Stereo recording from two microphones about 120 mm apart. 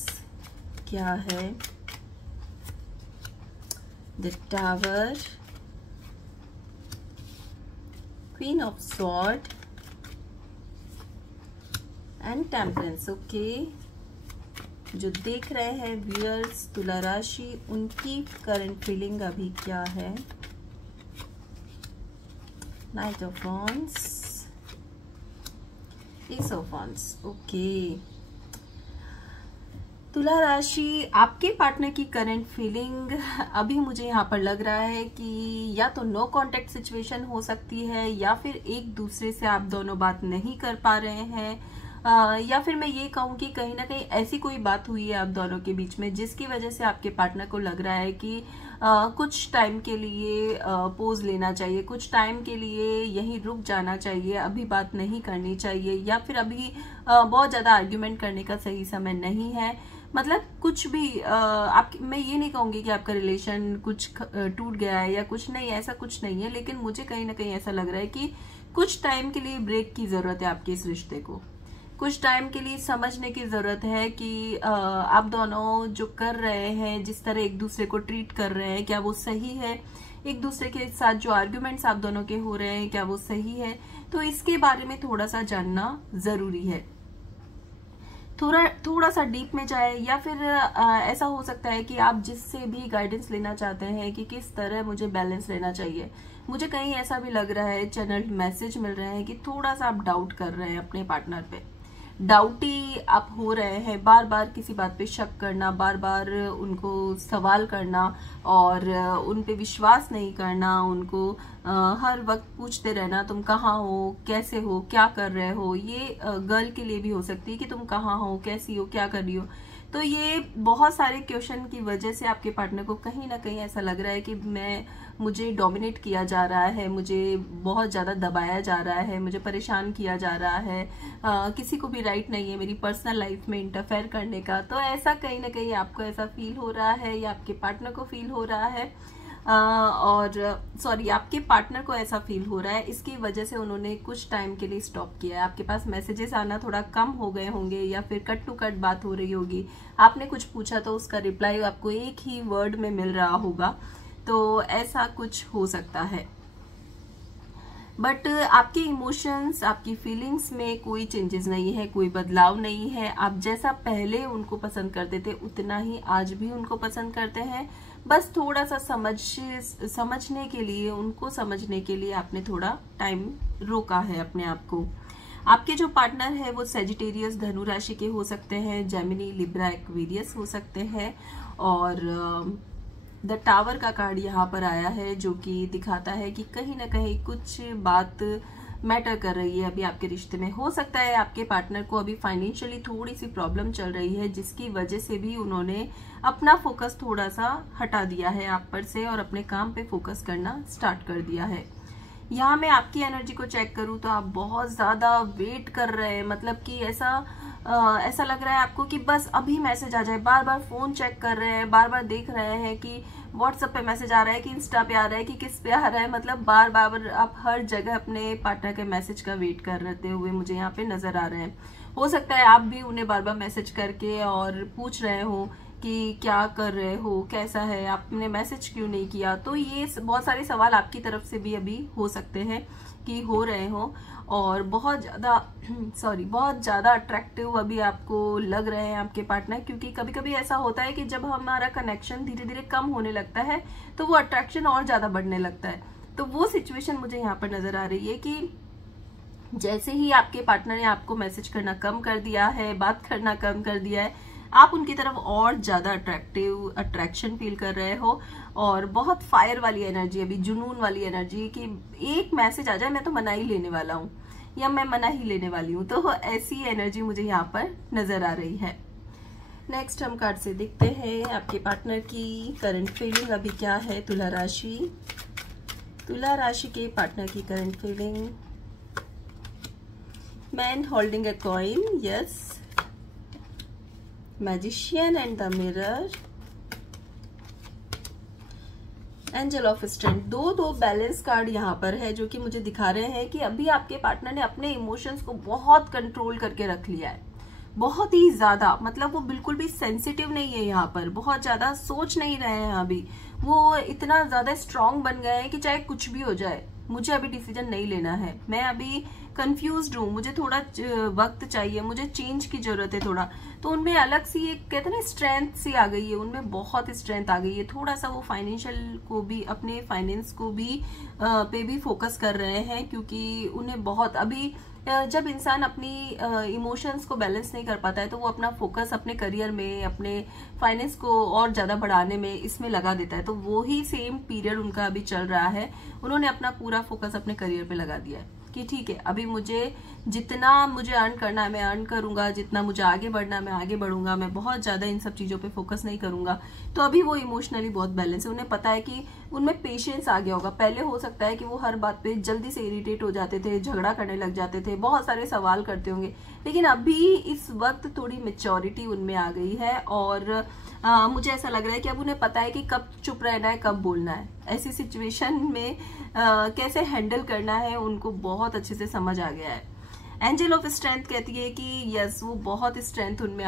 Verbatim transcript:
क्या है? The tower, queen of sword and temperance. Okay, जो देख रहे हैं व्यूअर्स तुला राशि, उनकी करंट फीलिंग अभी क्या है? Night of wands, S of wands. Okay, तुला राशि, आपके पार्टनर की करंट फीलिंग अभी मुझे यहाँ पर लग रहा है कि या तो नो कांटेक्ट सिचुएशन हो सकती है, या फिर एक दूसरे से आप दोनों बात नहीं कर पा रहे हैं, आ, या फिर मैं ये कहूँ कि कहीं ना कहीं ऐसी कोई बात हुई है आप दोनों के बीच में जिसकी वजह से आपके पार्टनर को लग रहा है कि आ, कुछ टाइम के लिए आ, पोज लेना चाहिए, कुछ टाइम के लिए यहीं रुक जाना चाहिए, अभी बात नहीं करनी चाहिए, या फिर अभी आ, बहुत ज़्यादा आर्ग्यूमेंट करने का सही समय नहीं है। मतलब कुछ भी आ, आप, मैं ये नहीं कहूँगी कि आपका रिलेशन कुछ टूट गया है या कुछ नहीं, ऐसा कुछ नहीं है, लेकिन मुझे कहीं ना कहीं ऐसा लग रहा है कि कुछ टाइम के लिए ब्रेक की ज़रूरत है आपके इस रिश्ते को। कुछ टाइम के लिए समझने की ज़रूरत है कि आ, आप दोनों जो कर रहे हैं, जिस तरह एक दूसरे को ट्रीट कर रहे हैं, क्या वो सही है? एक दूसरे के साथ जो आर्ग्यूमेंट्स आप दोनों के हो रहे हैं, क्या वो सही है? तो इसके बारे में थोड़ा सा जानना ज़रूरी है। थोड़ा थोड़ा सा डीप में जाए, या फिर आ, ऐसा हो सकता है कि आप जिससे भी गाइडेंस लेना चाहते हैं कि किस तरह मुझे बैलेंस लेना चाहिए, मुझे कहीं ऐसा भी लग रहा है, चैनल मैसेज मिल रहे हैं कि थोड़ा सा आप डाउट कर रहे हैं अपने पार्टनर पे, डाउटी आप हो रहे हैं, बार बार किसी बात पे शक करना, बार बार उनको सवाल करना और उन पे विश्वास नहीं करना, उनको आ, हर वक्त पूछते रहना तुम कहाँ हो, कैसे हो, क्या कर रहे हो। ये गर्ल के लिए भी हो सकती है कि तुम कहाँ हो, कैसी हो, क्या कर रही हो। तो ये बहुत सारे क्वेश्चन की वजह से आपके पार्टनर को कहीं ना कहीं ऐसा लग रहा है कि मैं मुझे डोमिनेट किया जा रहा है, मुझे बहुत ज़्यादा दबाया जा रहा है, मुझे परेशान किया जा रहा है, आ, किसी को भी राइट नहीं है मेरी पर्सनल लाइफ में इंटरफेयर करने का। तो ऐसा कहीं ना कहीं आपको ऐसा फील हो रहा है, या आपके पार्टनर को फील हो रहा है, आ, और सॉरी आपके पार्टनर को ऐसा फील हो रहा है। इसकी वजह से उन्होंने कुछ टाइम के लिए स्टॉप किया है। आपके पास मैसेजेस आना थोड़ा कम हो गए होंगे, या फिर कट टू कट बात हो रही होगी। आपने कुछ पूछा तो उसका रिप्लाई आपको एक ही वर्ड में मिल रहा होगा, तो ऐसा कुछ हो सकता है। बट आपके इमोशंस, आपकी फीलिंग्स में कोई चेंजेस नहीं है, कोई बदलाव नहीं है। आप जैसा पहले उनको पसंद करते थे उतना ही आज भी उनको पसंद करते हैं। बस थोड़ा सा समझ समझने के लिए, उनको समझने के लिए आपने थोड़ा टाइम रोका है अपने आप को। आपके जो पार्टनर है वो सेजिटेरियस धनु राशि के हो सकते हैं, जेमिनी, लिब्रा, एक्वेरियस हो सकते हैं। और द टावर का कार्ड यहाँ पर आया है, जो कि दिखाता है कि कहीं ना कहीं कुछ बात मैटर कर रही है अभी आपके रिश्ते में। हो सकता है आपके पार्टनर को अभी फाइनेंशियली थोड़ी सी प्रॉब्लम चल रही है, जिसकी वजह से भी उन्होंने अपना फोकस थोड़ा सा हटा दिया है आप पर से और अपने काम पे फोकस करना स्टार्ट कर दिया है। यहाँ मैं आपकी एनर्जी को चेक करूँ तो आप बहुत ज्यादा वेट कर रहे हैं, मतलब कि ऐसा आ, ऐसा लग रहा है आपको कि बस अभी मैसेज आ जाए, बार बार फोन चेक कर रहे हैं, बार बार देख रहे हैं कि व्हाट्सएप पे मैसेज आ रहा है कि इंस्टा पे आ रहा है कि किस पे आ रहा है, मतलब बार बार आप हर जगह अपने पार्टनर के मैसेज का वेट कर रहते हुए मुझे यहाँ पे नजर आ रहे हैं। हो सकता है आप भी उन्हें बार बार मैसेज करके और पूछ रहे हो कि क्या कर रहे हो, कैसा है, आपने मैसेज क्यों नहीं किया। तो ये बहुत सारे सवाल आपकी तरफ से भी अभी हो सकते हैं कि हो रहे हो, और बहुत ज्यादा सॉरी बहुत ज्यादा अट्रैक्टिव अभी आपको लग रहे हैं आपके पार्टनर, क्योंकि कभी कभी ऐसा होता है कि जब हमारा कनेक्शन धीरे धीरे कम होने लगता है तो वो अट्रैक्शन और ज्यादा बढ़ने लगता है। तो वो सिचुएशन मुझे यहाँ पर नजर आ रही है कि जैसे ही आपके पार्टनर ने आपको मैसेज करना कम कर दिया है, बात करना कम कर दिया है, आप उनकी तरफ और ज्यादा अट्रैक्टिव अट्रैक्शन फील कर रहे हो, और बहुत फायर वाली एनर्जी, अभी जुनून वाली एनर्जी कि एक मैसेज आ जाए मैं तो मना ही लेने वाला हूँ या मैं मना ही लेने वाली हूँ। तो ऐसी एनर्जी मुझे यहाँ पर नजर आ रही है। नेक्स्ट हम कार्ड से देखते हैं आपके पार्टनर की करंट फीलिंग अभी क्या है। तुला राशि, तुला राशि के पार्टनर की current feeling. Man holding a coin, yes. Magician and the mirror, angel of strength. दो दो बैलेंस कार्ड यहाँ पर है जो कि मुझे दिखा रहे हैं कि अभी आपके पार्टनर ने अपने इमोशंस को बहुत कंट्रोल करके रख लिया है, बहुत ही ज्यादा, मतलब वो बिल्कुल भी सेंसिटिव नहीं है, यहाँ पर बहुत ज्यादा सोच नहीं रहे हैं अभी, वो इतना ज्यादा स्ट्रांग बन गए हैं कि चाहे कुछ भी हो जाए मुझे अभी डिसीजन नहीं लेना है, मैं अभी कंफ्यूज्ड हूँ, मुझे थोड़ा वक्त चाहिए, मुझे चेंज की जरूरत है थोड़ा। तो उनमें अलग सी एक कहते हैं ना स्ट्रेंथ सी आ गई है, उनमें बहुत स्ट्रेंथ आ गई है, थोड़ा सा वो फाइनेंशियल को भी, अपने फाइनेंस को भी आ, पे भी फोकस कर रहे हैं, क्योंकि उन्हें बहुत अभी जब इंसान अपनी इमोशंस को बैलेंस नहीं कर पाता है तो वो अपना फोकस अपने करियर में, अपने फाइनेंस को और ज्यादा बढ़ाने में इसमें लगा देता है। तो वो ही सेम पीरियड उनका अभी चल रहा है, उन्होंने अपना पूरा फोकस अपने करियर पे लगा दिया है कि ठीक है अभी मुझे जितना मुझे अर्न करना है मैं अर्न करूंगा, जितना मुझे आगे बढ़ना है मैं आगे बढ़ूंगा, मैं बहुत ज्यादा इन सब चीजों पे फोकस नहीं करूंगा। तो अभी वो इमोशनली बहुत बैलेंस है, उन्हें पता है कि उनमें पेशेंस आ गया होगा। पहले हो सकता है कि वो हर बात पे जल्दी से इरिटेट हो जाते थे, झगड़ा करने लग जाते थे, बहुत सारे सवाल करते होंगे, लेकिन अभी इस वक्त थोड़ी मेच्योरिटी उनमें आ गई है, और आ, मुझे ऐसा लग रहा है कि अब उन्हें पता है कि कब चुप रहना है, कब बोलना है, ऐसी सिचुएशन में आ, कैसे हैंडल करना है, उनको बहुत अच्छे से समझ आ गया है। एंजल ऑफ स्ट्रेंथ कहती है कि यस वो बहुत स्ट्रेंथ उनमें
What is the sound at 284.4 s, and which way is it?
A woman's voice, 25° left (ahead or behind).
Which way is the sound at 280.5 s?
25° left (ahead or behind).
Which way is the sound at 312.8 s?
25° left (ahead or behind).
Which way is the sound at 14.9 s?
20° left (ahead or behind).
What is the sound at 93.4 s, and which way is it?
A woman's voice, 20° left (ahead or behind).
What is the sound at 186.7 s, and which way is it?
A woman's voice, 20° left (ahead or behind).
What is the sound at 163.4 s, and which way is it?
A woman's voice, 15° left (ahead or behind).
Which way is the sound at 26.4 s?
20° left (ahead or behind).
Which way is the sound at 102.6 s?
15° left (ahead or behind).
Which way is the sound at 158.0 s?
20° left (ahead or behind).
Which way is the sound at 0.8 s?
20° left (ahead or behind).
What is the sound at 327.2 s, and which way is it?
A woman's voice, 20° left (ahead or behind).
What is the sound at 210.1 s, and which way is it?
A woman's voice, 15° left (ahead or behind).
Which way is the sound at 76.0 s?
20° left (ahead or behind).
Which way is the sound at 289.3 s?
25° left (ahead or behind).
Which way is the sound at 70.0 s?
20° left (ahead or behind).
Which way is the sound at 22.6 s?
20° left (ahead or behind).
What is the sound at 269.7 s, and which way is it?
A woman's voice, 25° left (ahead or behind).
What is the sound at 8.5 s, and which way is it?
Speech, 25° left (ahead or behind).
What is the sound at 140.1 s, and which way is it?
A woman's voice, 25° left (ahead or behind).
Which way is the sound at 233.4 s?
20° left (ahead or behind).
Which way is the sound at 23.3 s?
15° left (ahead or behind).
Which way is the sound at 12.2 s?
25° left (ahead or behind).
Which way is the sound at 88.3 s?
15° left (ahead or behind).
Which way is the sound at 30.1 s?
25° left (ahead or behind).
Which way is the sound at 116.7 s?
20° left (ahead or behind).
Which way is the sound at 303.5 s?
10° left (ahead or behind).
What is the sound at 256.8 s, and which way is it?
A woman's voice, 15° left (ahead or behind).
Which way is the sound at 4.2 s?
25° left (ahead or behind).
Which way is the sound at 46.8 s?
20° left (ahead or behind).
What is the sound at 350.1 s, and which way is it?
A woman's voice, 25° left (ahead or behind).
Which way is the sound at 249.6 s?
15° left (ahead or behind).